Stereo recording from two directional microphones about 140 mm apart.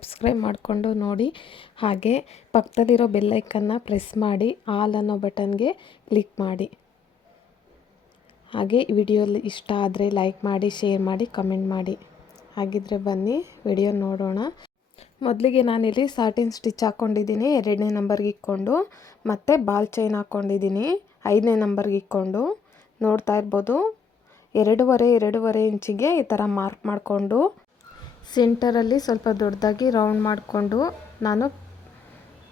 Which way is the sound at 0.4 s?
45° left (ahead or behind).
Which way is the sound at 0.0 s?
45° left (ahead or behind).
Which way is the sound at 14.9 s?
45° left (ahead or behind).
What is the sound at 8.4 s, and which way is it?
Speech, 35° left (ahead or behind).